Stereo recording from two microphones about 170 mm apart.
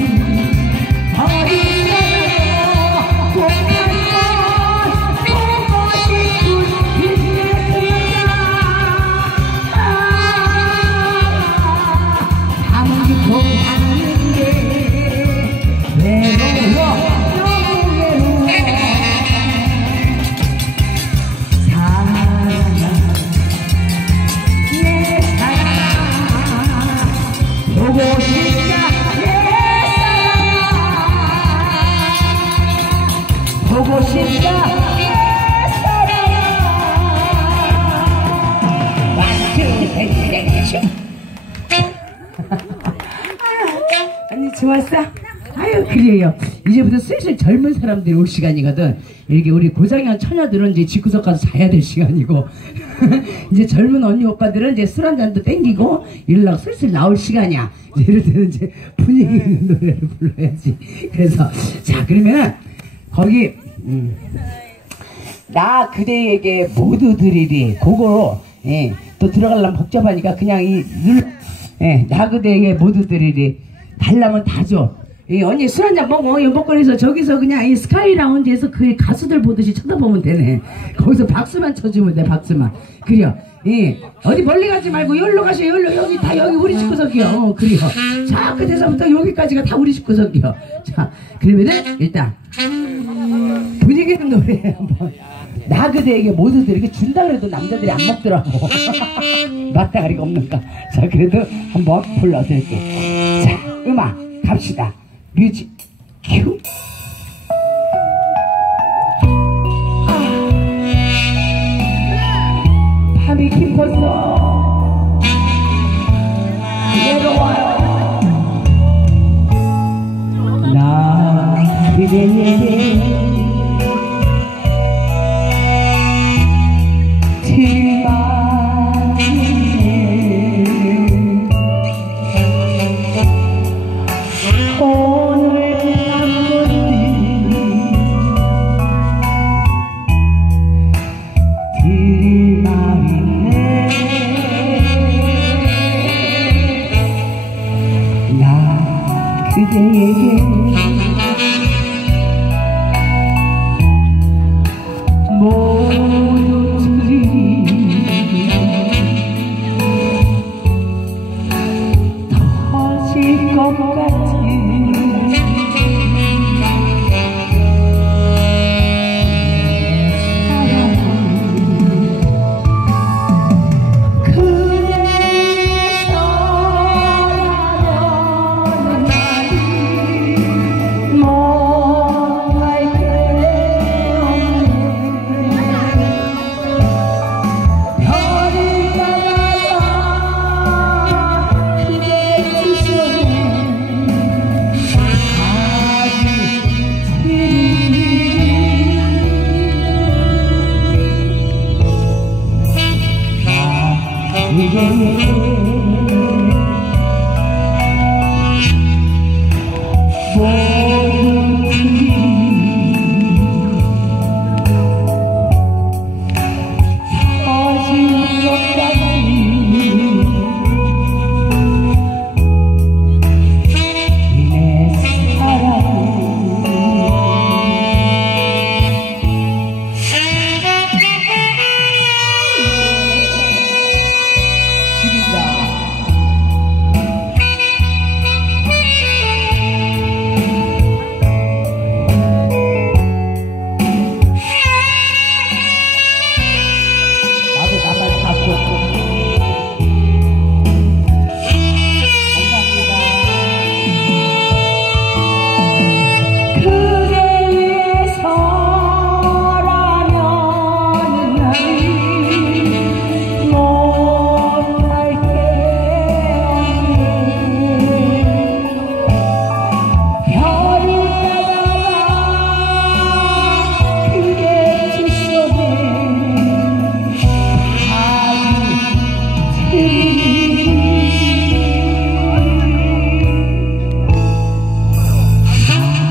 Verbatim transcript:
보고 싶다 내 사랑아 완투 언니 좋았어? 아유 그래요. 이제부터 슬슬 젊은 사람들이 올 시간이거든. 이렇게 우리 고장형 처녀들은 이제 집구석 가서 자야 될 시간이고 이제 젊은 언니 오빠들은 이제 술 한잔도 땡기고 일락 슬슬 나올 시간이야. 이제 이럴 때는 이제 분위기 있는 노래를 불러야지. 그래서 자 그러면은 거기 음, 나 그대에게 모두 드리리 그거 예, 또 들어가려면 복잡하니까 그냥 이 눌러 예, 나 그대에게 모두 드리리 달라면 다 줘. 예, 언니 술 한잔 먹어. 연복거리에서 저기서 그냥 이 스카이 라운지에서 그 가수들 보듯이 쳐다보면 되네. 거기서 박수만 쳐주면 돼. 박수만. 그래요. 예, 어디 멀리 가지 말고 여기로 가셔. 여기로 여기 다 여기 우리 집 구석이요. 어, 그래요. 자 끝에서부터 여기까지가 다 우리 집 구석이요. 자 그러면은 일단 분위기 있는 노래 한번. 나 그대에게 모두 드리게 준다 그래도 남자들이 안 먹더라고. 맞다가리가 없는가. 자 그래도 한번 불러드릴게. 자 음악 갑시다. 뮤직 큐. 아, 밤이 깊었어. 외로워요. 나 그대에게 그대에게 모두 드리리 터질 것 같은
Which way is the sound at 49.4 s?
70° right (ahead or behind).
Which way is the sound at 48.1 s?
Centre (ahead or behind).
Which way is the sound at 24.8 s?
65° right (ahead or behind).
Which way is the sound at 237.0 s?
50° right (ahead or behind).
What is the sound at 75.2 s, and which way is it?
Speech, 60° right (ahead or behind).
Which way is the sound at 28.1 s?
70° right (ahead or behind).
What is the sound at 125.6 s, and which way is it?
Music, 40° right (ahead or behind).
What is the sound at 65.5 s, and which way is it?
Speech, 45° right (ahead or behind).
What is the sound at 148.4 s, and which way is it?
Music, 50° right (ahead or behind).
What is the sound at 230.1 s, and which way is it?
Music, 45° right (ahead or behind).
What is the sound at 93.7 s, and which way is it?
Speech, 55° right (ahead or behind).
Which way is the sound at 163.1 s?
55° right (ahead or behind).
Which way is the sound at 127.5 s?
45° right (ahead or behind).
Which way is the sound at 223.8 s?
45° right (ahead or behind).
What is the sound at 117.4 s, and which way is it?
Music, 45° right (ahead or behind).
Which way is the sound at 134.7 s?
35° right (ahead or behind).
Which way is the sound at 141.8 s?
45° right (ahead or behind).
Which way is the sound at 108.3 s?
55° right (ahead or behind).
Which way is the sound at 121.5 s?
40° right (ahead or behind).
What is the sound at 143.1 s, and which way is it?
Music, 50° right (ahead or behind).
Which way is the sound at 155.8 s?
60° right (ahead or behind).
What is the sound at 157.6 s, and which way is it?
Music, 60° right (ahead or behind).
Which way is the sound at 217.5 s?
45° right (ahead or behind).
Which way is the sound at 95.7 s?
40° right (ahead or behind).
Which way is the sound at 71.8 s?
45° right (ahead or behind).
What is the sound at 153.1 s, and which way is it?
Music, 60° right (ahead or behind).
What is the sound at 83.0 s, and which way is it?
A man's voice, 60° right (ahead or behind).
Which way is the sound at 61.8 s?
65° right (ahead or behind).